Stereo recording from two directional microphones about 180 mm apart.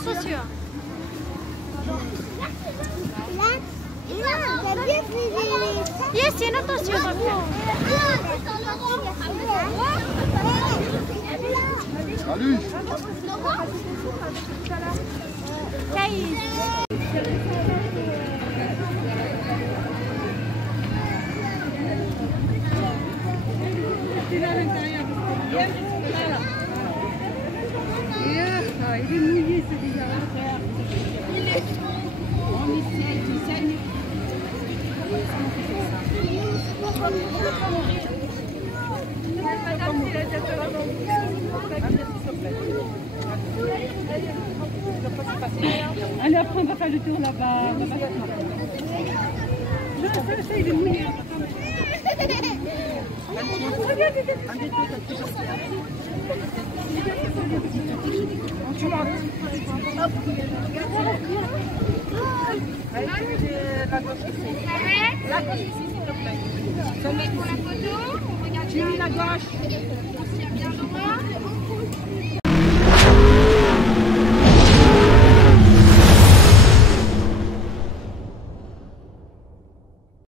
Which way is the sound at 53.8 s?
40° left (ahead or behind).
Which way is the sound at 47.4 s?
40° left (ahead or behind).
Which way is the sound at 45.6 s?
35° left (ahead or behind).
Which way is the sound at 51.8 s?
35° left (ahead or behind).